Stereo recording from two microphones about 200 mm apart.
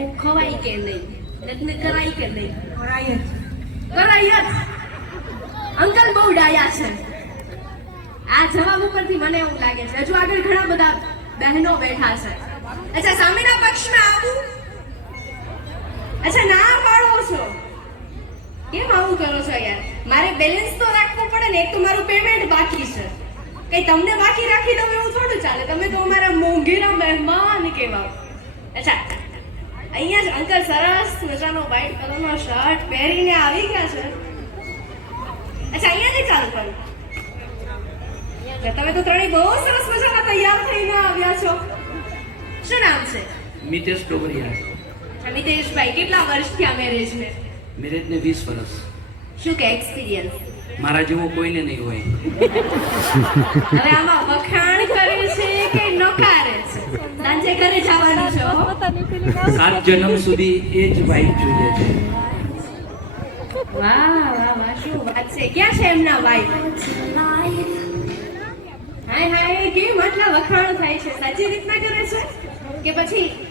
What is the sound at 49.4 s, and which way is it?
A woman's voice, 60° right (ahead or behind).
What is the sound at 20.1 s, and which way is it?
A woman's voice, 50° right (ahead or behind).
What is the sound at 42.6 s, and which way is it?
A woman's voice, 60° right (ahead or behind).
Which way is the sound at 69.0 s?
55° right (ahead or behind).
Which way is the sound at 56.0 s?
55° right (ahead or behind).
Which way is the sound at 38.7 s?
40° right (ahead or behind).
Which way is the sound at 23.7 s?
50° right (ahead or behind).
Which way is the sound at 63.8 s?
60° right (ahead or behind).